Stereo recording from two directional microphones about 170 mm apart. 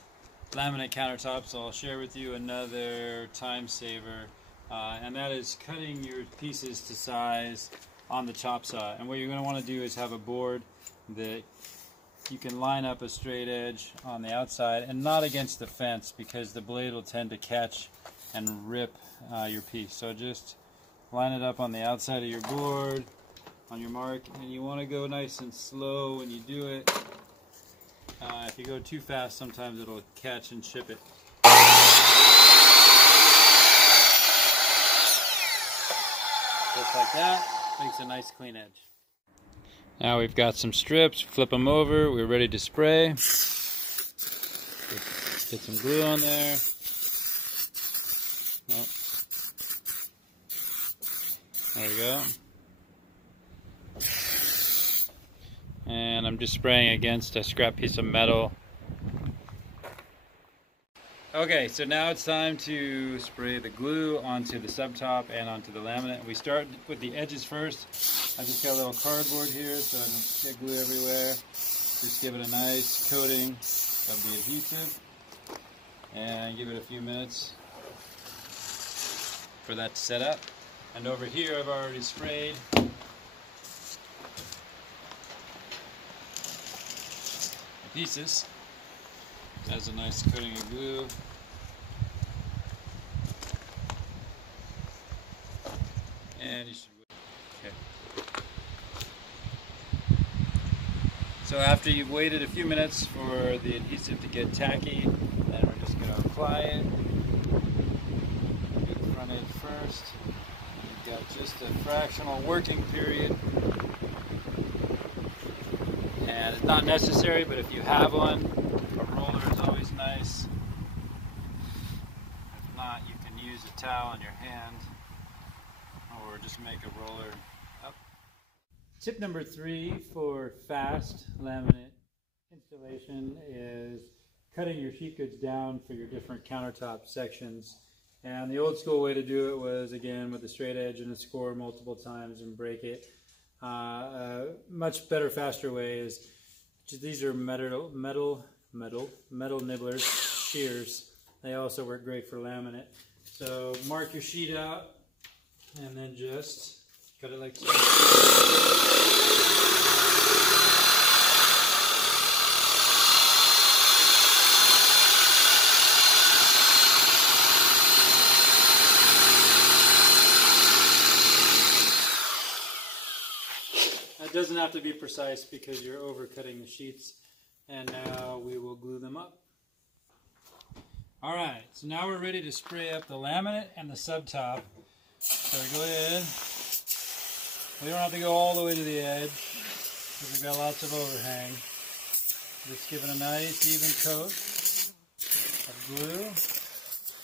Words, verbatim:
laminate countertops, I'll share with you another time saver, uh, and that is cutting your pieces to size on the chop saw. And what you're going to want to do is have a board that you can line up a straight edge on the outside and not against the fence, because the blade will tend to catch and rip uh, your piece. So just line it up on the outside of your board on your mark, and you want to go nice and slow when you do it. Uh, if you go too fast, sometimes it'll catch and chip it. Just like that, makes a nice clean edge. Now we've got some strips, flip them over, we're ready to spray. Get some glue on there. Oh. There we go. And I'm just spraying against a scrap piece of metal. Okay, so now it's time to spray the glue onto the subtop and onto the laminate. We start with the edges first. I just got a little cardboard here so I don't get glue everywhere. Just give it a nice coating of the adhesive and give it a few minutes for that to set up. And over here I've already sprayed pieces. Has a nice coating of glue. And you should okay. So after you've waited a few minutes for the adhesive to get tacky, then we're just going to apply it. Do the front edge first. We've got just a fractional working period. And it's not necessary, but if you have one, a roller is always nice. If not, you can use a towel in your hand, or just make a roller up. Tip number three for fast laminate installation is cutting your sheet goods down for your different countertop sections. And the old school way to do it was, again, with a straight edge and a score multiple times and break it. Uh, a much better, faster way is, these are metal, metal, metal, metal nibblers, shears. They also work great for laminate. So mark your sheet out and then just cut it like so. It doesn't have to be precise because you're overcutting the sheets, and now we will glue them up. Alright, so now we're ready to spray up the laminate and the subtop. So we go in. We don't have to go all the way to the edge because we've got lots of overhang. Just give it a nice even coat of glue.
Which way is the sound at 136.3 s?
10° left (ahead or behind).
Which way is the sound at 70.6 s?
25° right (ahead or behind).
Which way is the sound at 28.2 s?
Centre (ahead or behind).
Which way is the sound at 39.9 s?
Centre (ahead or behind).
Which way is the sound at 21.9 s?
15° left (ahead or behind).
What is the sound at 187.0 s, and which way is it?
Spray, 5° right (ahead or behind).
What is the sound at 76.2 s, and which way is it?
Speech, 20° right (ahead or behind).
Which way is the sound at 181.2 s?
Centre (ahead or behind).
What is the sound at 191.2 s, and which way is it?
Spray, 10° right (ahead or behind).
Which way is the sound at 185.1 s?
10° right (ahead or behind).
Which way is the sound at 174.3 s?
10° left (ahead or behind).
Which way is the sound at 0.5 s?
5° left (ahead or behind).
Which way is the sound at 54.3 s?
20° left (ahead or behind).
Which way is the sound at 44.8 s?
10° left (ahead or behind).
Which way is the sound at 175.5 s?
10° left (ahead or behind).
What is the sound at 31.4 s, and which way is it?
Vacuum cleaner, 5° right (ahead or behind).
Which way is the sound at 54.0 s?
Centre (ahead or behind).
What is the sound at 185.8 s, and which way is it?
Speech, 10° left (ahead or behind).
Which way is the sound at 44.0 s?
25° left (ahead or behind).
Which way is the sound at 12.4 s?
5° left (ahead or behind).